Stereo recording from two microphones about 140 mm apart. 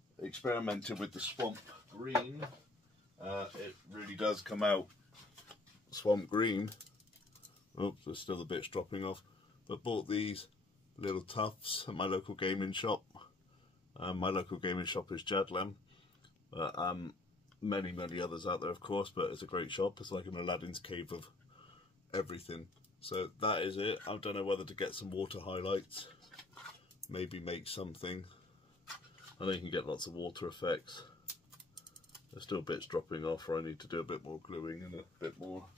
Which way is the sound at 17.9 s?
35° left (ahead or behind).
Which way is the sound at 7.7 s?
35° left (ahead or behind).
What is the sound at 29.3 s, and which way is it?
Speech, 35° left (ahead or behind).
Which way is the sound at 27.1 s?
45° left (ahead or behind).